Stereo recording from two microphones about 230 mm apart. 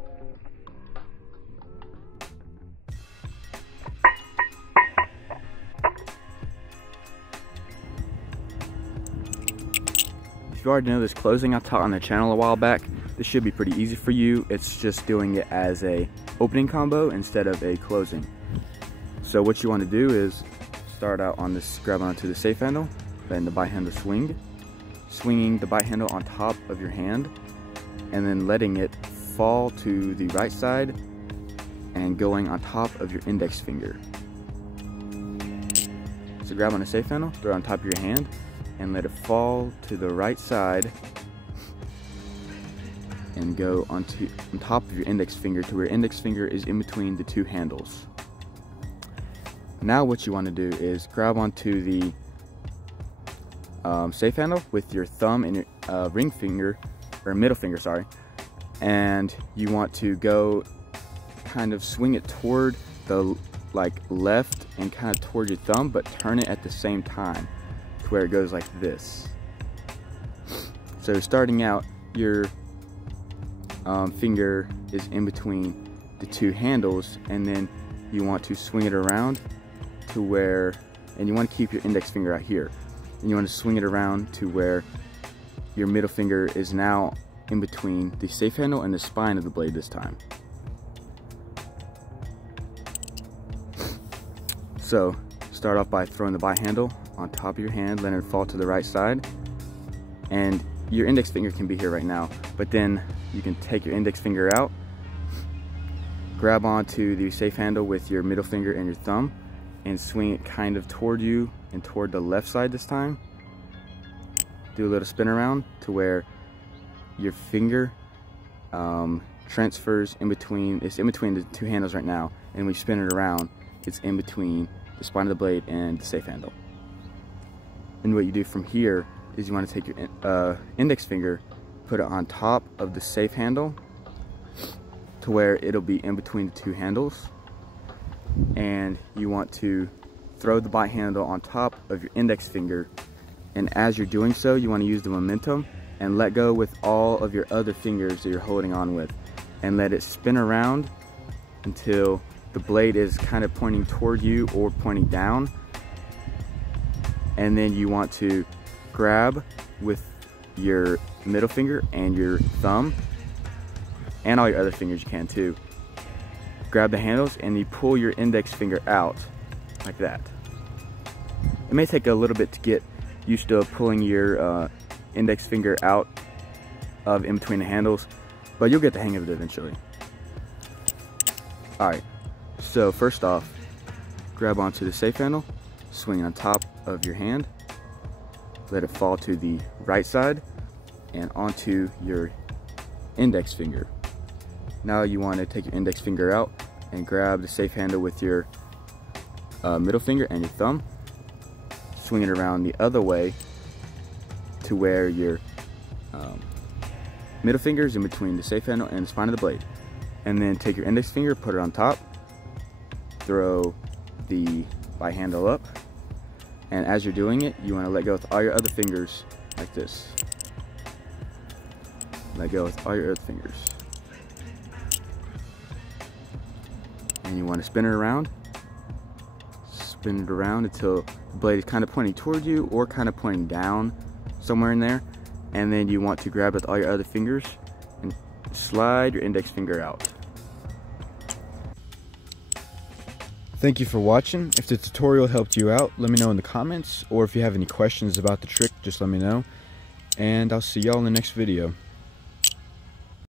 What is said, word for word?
If you already know this closing I taught on the channel a while back, this should be pretty easy for you. It's just doing it as a opening combo instead of a closing. So what you want to do is start out on this, grab onto the safe handle, then the bite handle swing, swinging the bite handle on top of your hand, and then letting it fall to the right side and going on top of your index finger. So grab on the safe handle, throw it on top of your hand, and let it fall to the right side and go onto on top of your index finger to where your index finger is in between the two handles. Now what you want to do is grab onto the um, safe handle with your thumb and your uh, ring finger, or middle finger, sorry, and you want to go kind of swing it toward the like left and kind of toward your thumb, but turn it at the same time to where it goes like this. So starting out, your um, finger is in between the two handles, and then you want to swing it around to where, and you want to keep your index finger out here, and you want to swing it around to where your middle finger is now in between the safe handle and the spine of the blade this time. So start off by throwing the bite handle on top of your hand, letting it fall to the right side, and your index finger can be here right now, but then you can take your index finger out, grab onto the safe handle with your middle finger and your thumb, and swing it kind of toward you and toward the left side this time. Do a little spin around to where your finger um, transfers in between, it's in between the two handles right now, and when you spin it around, it's in between the spine of the blade and the safe handle. And what you do from here is you want to take your uh, index finger, put it on top of the safe handle to where it'll be in between the two handles, and you want to throw the bite handle on top of your index finger, and as you're doing so you want to use the momentum and let go with all of your other fingers that you're holding on with, and let it spin around until the blade is kind of pointing toward you or pointing down. And then you want to grab with your middle finger and your thumb, and all your other fingers you can too. Grab the handles and you pull your index finger out like that. It may take a little bit to get used to pulling your uh, index finger out of in between the handles, but you'll get the hang of it eventually. Alright, so first off, grab onto the safe handle, swing on top of your hand, let it fall to the right side and onto your index finger. Now you want to take your index finger out and grab the safe handle with your uh, middle finger and your thumb, swing it around the other way to where your um, middle finger is in between the safe handle and the spine of the blade, and then take your index finger, put it on top, throw the bite handle up, and as you're doing it you want to let go with all your other fingers like this. Let go with all your other fingers, and you want to spin it around, spin it around until the blade is kind of pointing toward you or kind of pointing down somewhere in there, and then you want to grab with all your other fingers and slide your index finger out. Thank you for watching. If the tutorial helped you out, let me know in the comments, or if you have any questions about the trick, just let me know, and I'll see y'all in the next video.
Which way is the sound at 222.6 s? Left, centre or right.
Centre.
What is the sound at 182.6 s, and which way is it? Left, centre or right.
Music, centre.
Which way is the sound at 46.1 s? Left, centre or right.
Centre.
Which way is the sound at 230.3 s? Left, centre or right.
Centre.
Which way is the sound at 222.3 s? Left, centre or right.
Centre.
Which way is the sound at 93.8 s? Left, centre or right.
Centre.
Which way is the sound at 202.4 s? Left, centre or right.
Centre.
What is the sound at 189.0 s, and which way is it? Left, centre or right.
Speech, centre.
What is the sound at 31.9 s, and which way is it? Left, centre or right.
Speech, centre.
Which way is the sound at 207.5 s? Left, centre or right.
Centre.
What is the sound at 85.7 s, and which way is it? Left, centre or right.
Speech, centre.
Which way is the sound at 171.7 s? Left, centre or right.
Centre.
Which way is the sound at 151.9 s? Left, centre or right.
Centre.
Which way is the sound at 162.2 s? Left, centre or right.
Centre.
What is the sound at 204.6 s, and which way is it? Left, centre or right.
Speech, centre.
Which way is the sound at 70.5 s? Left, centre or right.
Centre.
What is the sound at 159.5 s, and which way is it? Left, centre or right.
Music, centre.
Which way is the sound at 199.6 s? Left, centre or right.
Centre.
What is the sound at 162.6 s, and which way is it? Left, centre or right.
Speech, centre.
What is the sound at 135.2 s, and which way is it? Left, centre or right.
Speech, centre.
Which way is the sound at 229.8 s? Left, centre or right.
Centre.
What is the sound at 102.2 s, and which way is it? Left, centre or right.
Music, centre.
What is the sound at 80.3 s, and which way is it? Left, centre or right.
Speech, centre.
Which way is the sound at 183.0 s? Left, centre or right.
Centre.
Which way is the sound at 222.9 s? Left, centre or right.
Centre.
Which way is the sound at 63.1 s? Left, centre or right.
Centre.